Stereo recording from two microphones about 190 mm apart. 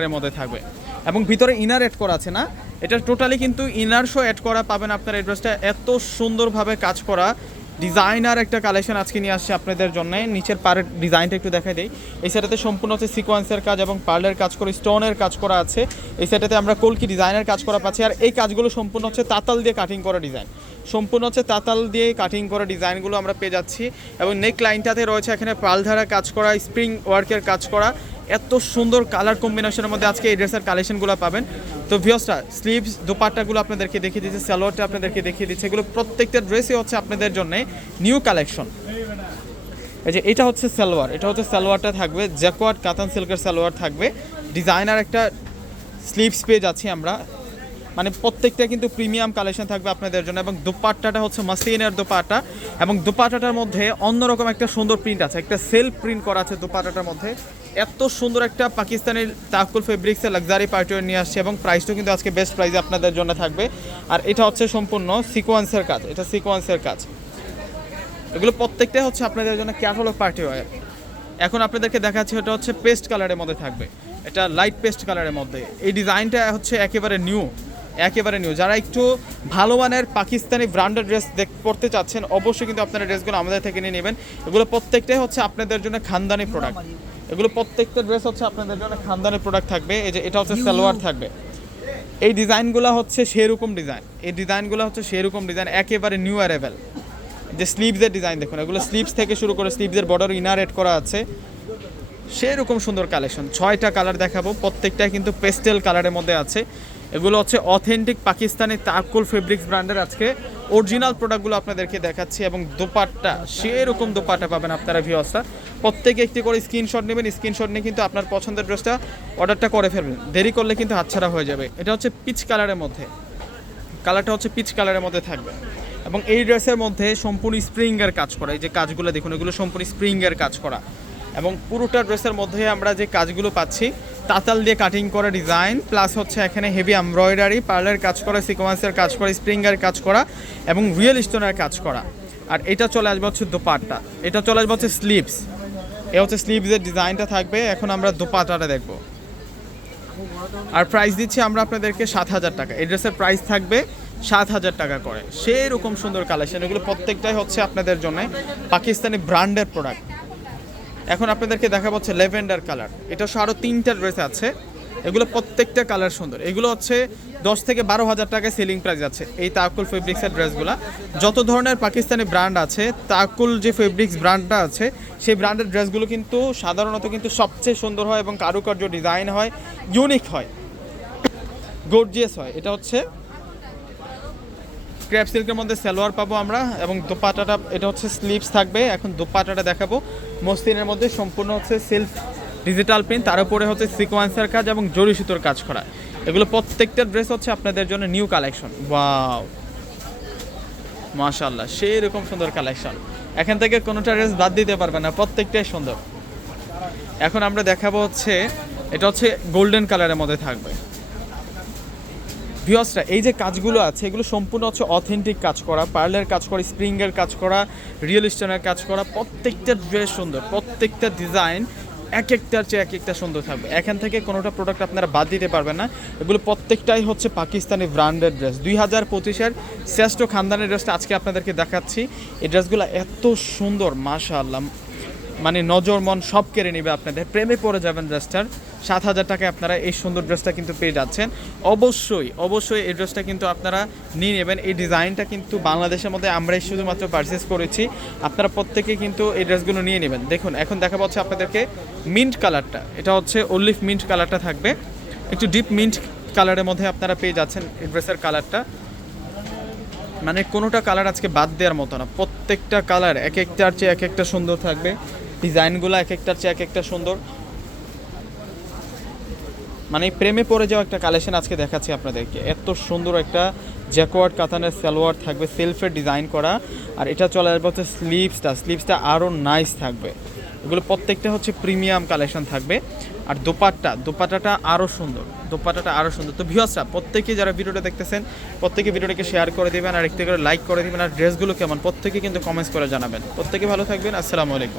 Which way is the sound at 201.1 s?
Centre (ahead or behind).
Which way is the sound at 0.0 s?
5° left (ahead or behind).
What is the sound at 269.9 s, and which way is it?
Speech, 10° left (ahead or behind).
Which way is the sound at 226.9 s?
5° left (ahead or behind).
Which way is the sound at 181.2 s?
5° left (ahead or behind).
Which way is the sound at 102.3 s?
Centre (ahead or behind).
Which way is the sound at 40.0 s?
10° left (ahead or behind).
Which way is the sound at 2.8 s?
5° left (ahead or behind).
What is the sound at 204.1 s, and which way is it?
Speech, 5° right (ahead or behind).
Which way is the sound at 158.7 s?
5° left (ahead or behind).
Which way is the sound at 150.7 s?
Centre (ahead or behind).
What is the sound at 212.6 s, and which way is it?
Speech, 5° left (ahead or behind).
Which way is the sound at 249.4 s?
5° left (ahead or behind).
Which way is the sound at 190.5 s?
15° left (ahead or behind).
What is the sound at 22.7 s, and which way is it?
Speech, 5° left (ahead or behind).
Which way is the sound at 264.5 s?
15° right (ahead or behind).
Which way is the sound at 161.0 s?
Centre (ahead or behind).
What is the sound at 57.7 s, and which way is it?
Speech, 5° left (ahead or behind).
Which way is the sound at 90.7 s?
5° left (ahead or behind).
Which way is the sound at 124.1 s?
Centre (ahead or behind).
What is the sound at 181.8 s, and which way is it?
Speech, 5° left (ahead or behind).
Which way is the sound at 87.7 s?
15° right (ahead or behind).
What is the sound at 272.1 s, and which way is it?
A man's voice, 10° left (ahead or behind).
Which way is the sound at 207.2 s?
5° left (ahead or behind).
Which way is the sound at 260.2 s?
Centre (ahead or behind).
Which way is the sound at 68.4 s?
Centre (ahead or behind).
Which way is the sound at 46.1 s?
Centre (ahead or behind).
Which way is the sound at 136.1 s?
5° left (ahead or behind).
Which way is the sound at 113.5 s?
5° left (ahead or behind).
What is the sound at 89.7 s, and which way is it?
Speech, centre (ahead or behind).